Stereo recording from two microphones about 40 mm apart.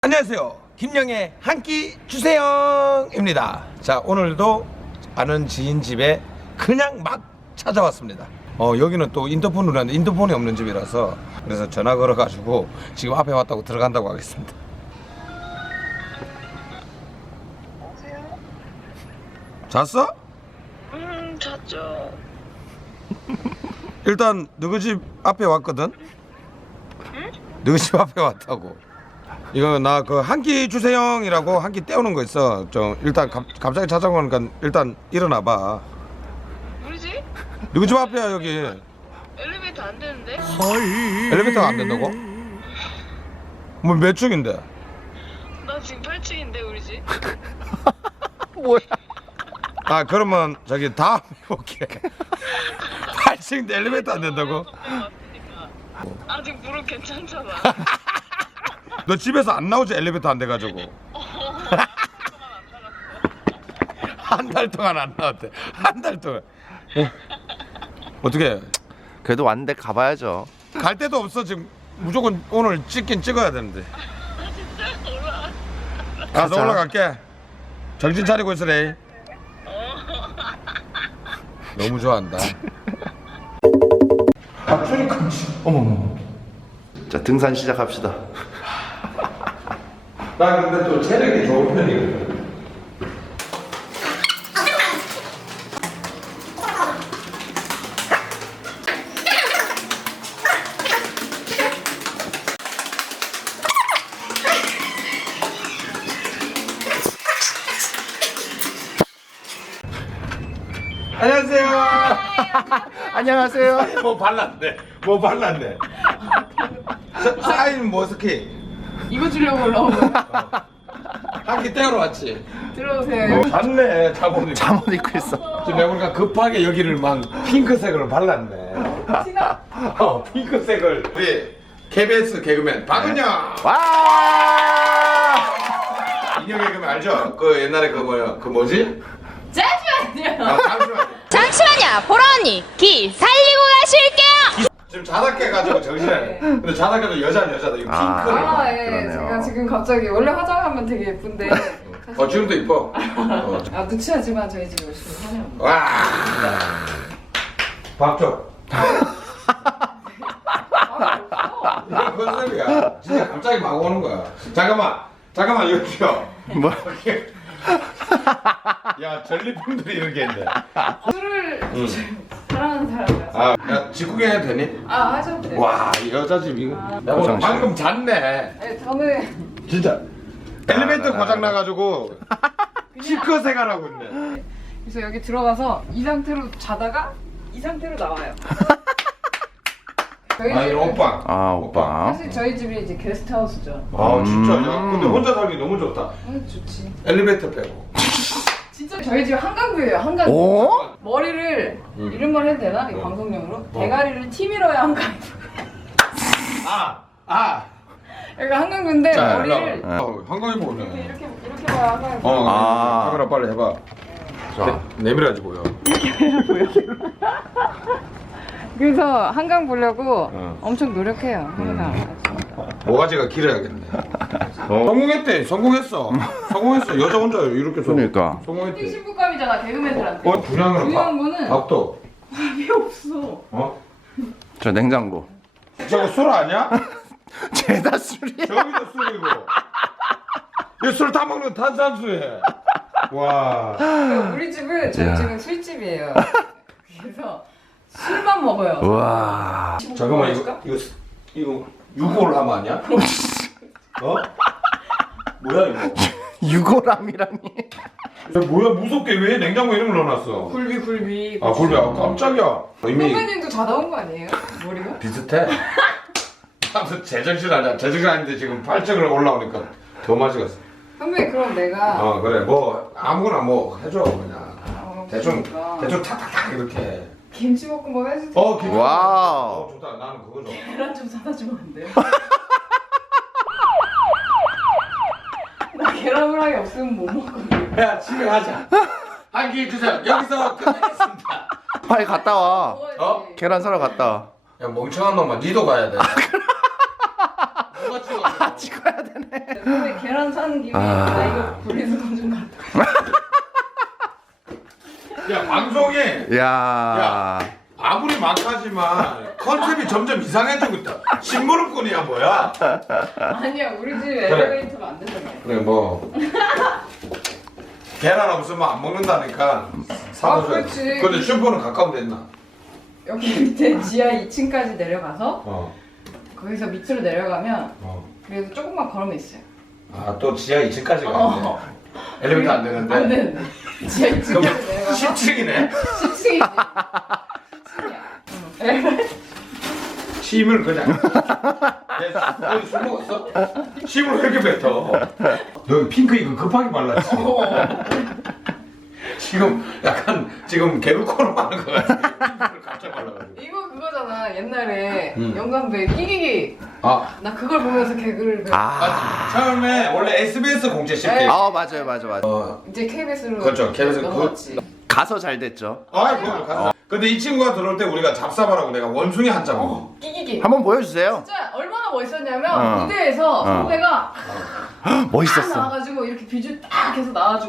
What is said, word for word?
안녕하세요. 김영의 한 끼 주세요입니다. 자, 오늘도 아는 지인 집에 그냥 막 찾아왔습니다. 어, 여기는 또 인터폰을 하는데 인터폰이 없는 집이라서 그래서 전화 걸어가지고 지금 앞에 왔다고 들어간다고 하겠습니다. 여보세요? 잤어? 음, 잤죠. 일단 너희 집 앞에 왔거든? 응? 너희 집 앞에 왔다고. 이거 나 그 한 끼 주세요이라고 한 끼 때우는 거 있어. 좀 일단 갑, 갑자기 찾아오니까 일단 일어나봐. 우리 집? 누구 집 앞이야 여기? 엘리베이터 안 되는데? 엘리베이터가 안 된다고? 뭐 몇 층인데? 나 지금 팔 층인데 우리 집. 뭐야? 아 그러면 저기 다음에 볼게. 팔 층인데 엘리베이터 안 된다고? 아직 무릎 괜찮잖아. 너 집에서 안 나오지? 엘리베이터 안 돼가지고. 한 달 동안 안 나왔대. 한 달 동안. 어. 어떻게? 그래도 왔는데 가봐야죠. 갈 데도 없어. 지금 무조건 오늘 찍긴 찍어야 되는데. 아 진짜? 올라가. 가서 올라갈게. 정신 차리고 있으래. 너무 좋아한다. 박준이 깜치. 어머머. 자 등산 시작합시다. 나 근데 또 체력이 좋은 편이거든. 안녕하세요. 안녕하세요. 뭐 발랐네. 뭐 발랐네. 사인 머스키. 이거 주려고 올라온 거야? 한 끼 때우러 왔지? 들어오세요. 잤네. 잠옷 입고. 잠옷 입고 있어. 지금 내가 급하게 여기를 막 핑크색으로 발랐네. 티나? 어, 핑크색을. 우리 케이비에스 개그맨 박은영. 네. 와! 인형 개그맨 알죠? 그 옛날에 그 뭐야? 그 뭐지? 잠시만요. 아, 잠시만요. 잠시만요. 보라 언니 기 살리고 가실게요. 지금 자다 깨가지고 정신에. 네. 근데 자다 깨도 여자는 여자다. 이거 아, 핑크를. 아, 예. 그러네요. 제가 지금 갑자기 원래 화장하면 되게 예쁜데. 어, 지금도 이뻐. 어. 아, 누추하지만 저희 집 열심히 환영합니다. 와. 박조. 이거 컨셉이야. 진짜 갑자기 막 오는 거야. 잠깐만. 잠깐만, 여기요. 뭐? 야, 전리품들이 이렇게 있네. 술을 응. 사랑하는 사람이라서. 아, 야, 직구경 해도 되니? 아, 하셔도 돼요. 와, 이 여자 집 이거. 아, 야, 뭐, 방금 잤네. 네, 저는. 진짜. 엘리베이터 고장 나가지고 시커 생활하고 있네. 그래서 여기 들어가서 이 상태로 자다가 이 상태로 나와요. 아, 이 오빠. 아, 오빠. 사실 저희 집이 이제 게스트하우스죠. 아, 진짜. 야, 근데 혼자 살기 너무 좋다. 응, 좋지. 엘리베이터 빼고. 진짜 저희 집 한강뷰예요, 한강뷰. 오? 머리를 응. 이런 말 해도 되나? 이 어. 방송용으로? 어. 대가리를 티밀어야 한강. 아, 아. 여기 한강뷰인데 머리를 어, 한강이 보네. 이렇게 이렇게, 이렇게 봐야 한강이 보여. 어, 아 카메라 빨리 해봐. 자, 내밀어야지 보여. 이렇게 보여. 그래서 한강 보려고 어. 엄청 노력해요. 항상. 음. 모가지가 길어야겠네. 어. 성공했대. 성공했어. 성공했어. 여자 혼자 이렇게 그러니까. 성공했대. 신부감이잖아 개그맨들한테. 어, 중요한, 중요한 거는 밥도. 밥이 없어. 어? 저 냉장고. 저거 술 아니야? 죄다 술이야. 저기도 술이고. 이 술 다 먹는 탄산수에. 와. 우리 집은 저희 집은 술집이에요. 그래서 술만 먹어요. 와. 잠깐만 이거 이거 이거 유골함 아니야? 어? 뭐야 이거? 유골함이라니. 뭐야 무섭게 왜 냉장고에 이런 걸 넣어놨어? 굴비 굴비. 아 굴비 아 깜짝이야. 선배님도 자다 온 거 아니에요? 머리가? 비슷해. 나도 제정신 아니야. 제정신 아닌데 지금 팔짝을 올라오니까 더 맛있었어. 선배님 그럼 내가 어 그래 뭐 아무거나 뭐 해줘 그냥. 아, 대충 그러니까. 대충 탁탁탁 이렇게. 김치볶음밥 해주세요. 어 김치. 와우. 어, 좋다. 나는 그거 좋아. 계란 좀 사다 주면 안 돼요? 나 계란 후라이 없으면 못 먹거든. 야 집에 가자. 한 끼 주세요. 여기서 끝내겠습니다. 빨리 갔다 와. 어? 계란 사러 갔다 와. 야 멍청한 놈아 니도 가야 돼. 누가 찍어? 아 찍어야 되네. 근데 계란 사는 김에 아... 나 이거 분리수거 좀 갖다. 야 방송에 야... 야 아무리 막하지만 컨셉이 점점 이상해지고 있다. 심부름꾼이야 뭐야? 아니야 우리 집 엘리베이터가 안 된다며. 그래 뭐 계란 없으면 안 먹는다니까 사다 줘야 돼. 근데 슈퍼는 가까운 데 있나? 여기 밑에 지하 이 층까지 내려가서 어. 거기서 밑으로 내려가면 어. 그래도 조금만 걸으면 있어요. 아 또 지하 이 층까지 가는데 어. 엘리베이터 안 되는데? 안 되는데 지하 이 층까지 내려가서 십 층이네? 십 층이지 응. 침을 그냥 너 술 먹었어? 침을 왜 이렇게 뱉어? 너 핑크 이거 급하게 발랐지? 어. 지금 약간 지금 개그 코너 하는 거 같아. 핑크를 갑자기 발라가지고 이거 그거잖아 옛날에 음. 영광배 끼기기 아. 나 그걸 보면서 개그를 배웠어. 아. 처음에 원래 에스비에스 공채 십개 아 맞아요 맞아요 맞아요 어. 이제 케이비에스로 그렇죠 케이비에스 넘어갔지 그... 가서 잘 됐죠. 아 그거 가서 어. 근데 이 친구가 들어올 때 우리가 잡사바라고 내가 원숭이 한자 먹어. 어, 끼기기 한번 보여주세요. 진짜 얼마나 멋있었냐면 어. 무대에서 선배가 어. 멋있었어. 딱 나와가지고 이렇게 비주 딱 해서 나와주고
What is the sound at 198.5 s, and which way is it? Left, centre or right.
A man's voice, centre.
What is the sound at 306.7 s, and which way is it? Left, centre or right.
Speech, centre.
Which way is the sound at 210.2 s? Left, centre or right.
Left.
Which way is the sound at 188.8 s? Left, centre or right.
Centre.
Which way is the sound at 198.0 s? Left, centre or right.
Centre.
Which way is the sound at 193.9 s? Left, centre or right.
Centre.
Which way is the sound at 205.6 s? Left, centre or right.
Centre.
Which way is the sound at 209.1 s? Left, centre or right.
Centre.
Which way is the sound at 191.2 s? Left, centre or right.
Centre.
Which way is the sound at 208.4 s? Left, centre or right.
Centre.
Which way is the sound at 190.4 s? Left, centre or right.
Centre.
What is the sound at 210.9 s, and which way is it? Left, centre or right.
A man's voice, centre.